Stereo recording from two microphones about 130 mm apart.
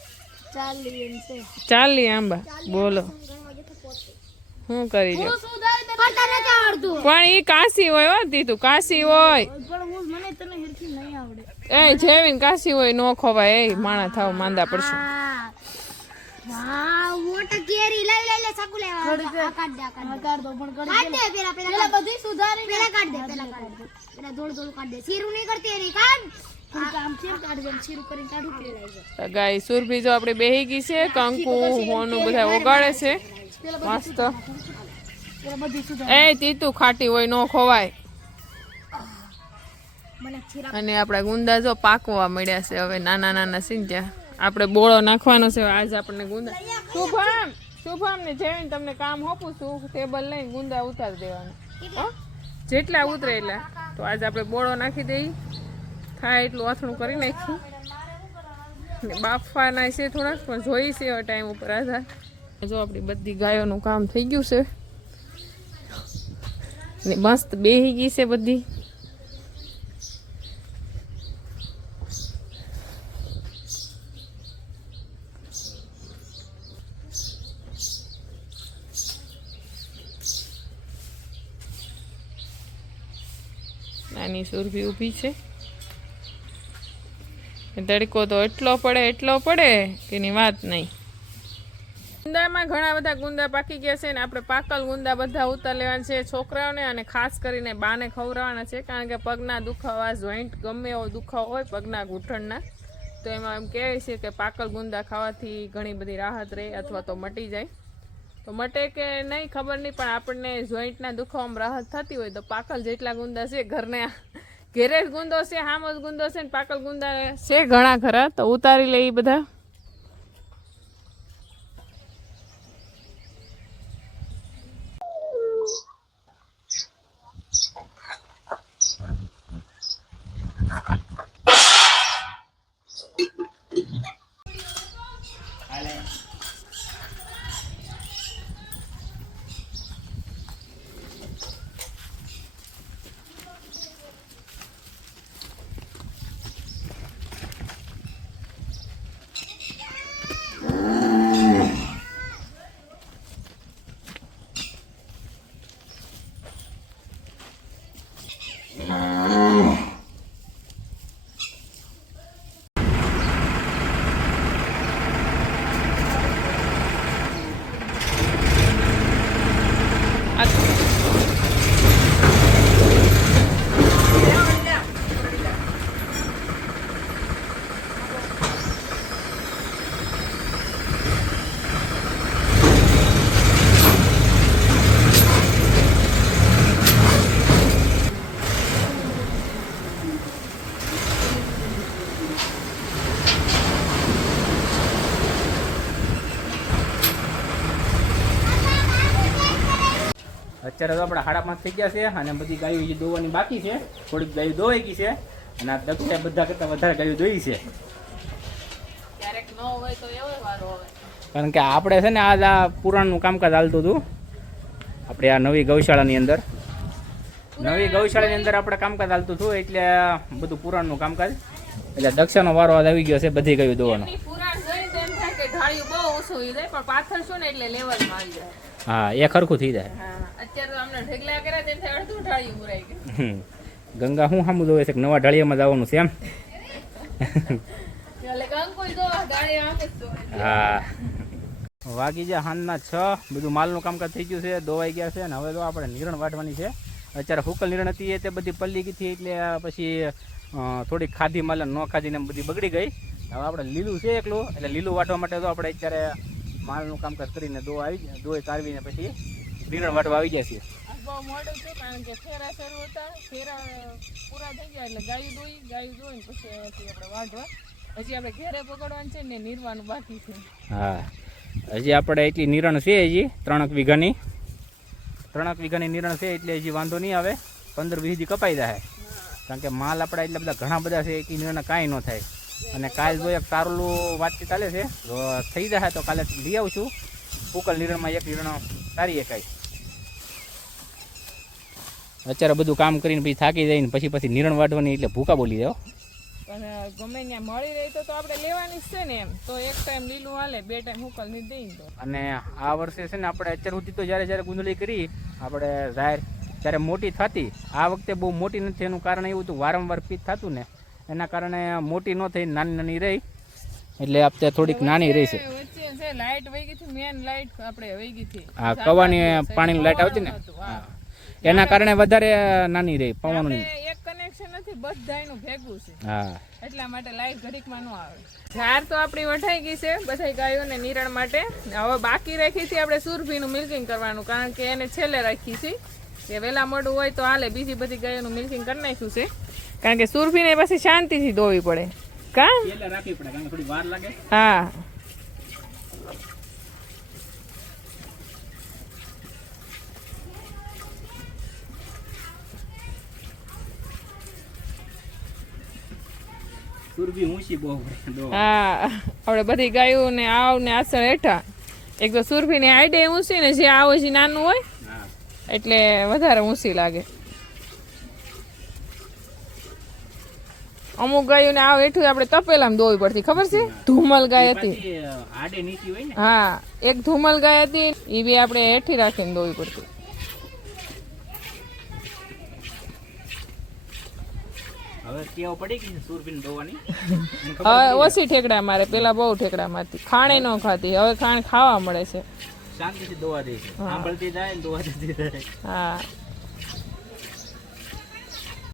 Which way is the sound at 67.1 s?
25° right (ahead or behind).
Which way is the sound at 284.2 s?
15° left (ahead or behind).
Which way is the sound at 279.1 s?
20° left (ahead or behind).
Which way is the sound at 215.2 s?
10° left (ahead or behind).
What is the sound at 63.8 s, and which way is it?
A woman's voice, 25° right (ahead or behind).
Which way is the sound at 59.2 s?
25° left (ahead or behind).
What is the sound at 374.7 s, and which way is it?
Speech, 5° left (ahead or behind).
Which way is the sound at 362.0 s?
20° left (ahead or behind).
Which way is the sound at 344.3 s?
10° left (ahead or behind).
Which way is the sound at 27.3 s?
90° left.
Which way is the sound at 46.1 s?
25° left (ahead or behind).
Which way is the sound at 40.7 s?
30° left (ahead or behind).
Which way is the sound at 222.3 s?
15° right (ahead or behind).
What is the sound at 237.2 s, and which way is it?
Speech, centre (ahead or behind).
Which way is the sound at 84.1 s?
10° left (ahead or behind).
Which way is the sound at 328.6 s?
10° left (ahead or behind).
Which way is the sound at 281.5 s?
15° left (ahead or behind).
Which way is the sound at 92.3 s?
25° left (ahead or behind).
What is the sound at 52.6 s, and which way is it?
Speech, 25° left (ahead or behind).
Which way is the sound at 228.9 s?
Centre (ahead or behind).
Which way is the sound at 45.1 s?
75° left (ahead or behind).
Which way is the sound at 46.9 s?
35° left (ahead or behind).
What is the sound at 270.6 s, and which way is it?
Speech, 10° right (ahead or behind).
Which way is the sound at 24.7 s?
20° left (ahead or behind).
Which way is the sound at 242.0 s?
20° left (ahead or behind).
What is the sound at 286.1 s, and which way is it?
Speech, 15° left (ahead or behind).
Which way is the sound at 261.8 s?
30° left (ahead or behind).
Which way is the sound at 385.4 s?
Centre (ahead or behind).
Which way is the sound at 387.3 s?
30° left (ahead or behind).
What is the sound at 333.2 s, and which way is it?
Speech, 10° left (ahead or behind).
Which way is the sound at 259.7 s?
5° left (ahead or behind).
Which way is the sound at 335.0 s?
5° right (ahead or behind).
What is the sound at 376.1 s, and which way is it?
Speech, 25° left (ahead or behind).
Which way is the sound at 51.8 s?
50° left (ahead or behind).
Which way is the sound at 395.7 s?
30° left (ahead or behind).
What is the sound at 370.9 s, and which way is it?
Speech, 15° left (ahead or behind).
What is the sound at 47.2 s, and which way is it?
Speech, 20° left (ahead or behind).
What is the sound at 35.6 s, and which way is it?
Speech, 10° left (ahead or behind).